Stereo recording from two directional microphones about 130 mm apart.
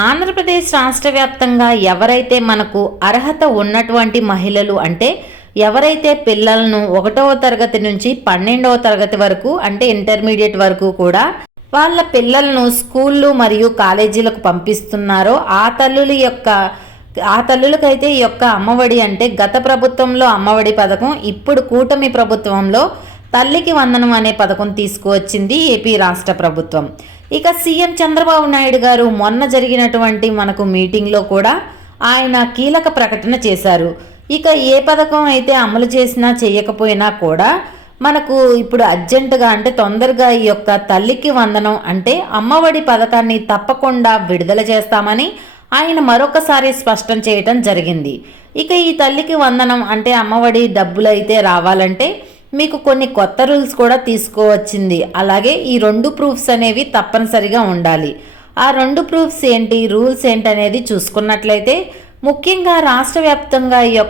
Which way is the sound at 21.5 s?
25° right (ahead or behind).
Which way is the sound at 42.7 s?
20° right (ahead or behind).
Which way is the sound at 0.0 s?
15° right (ahead or behind).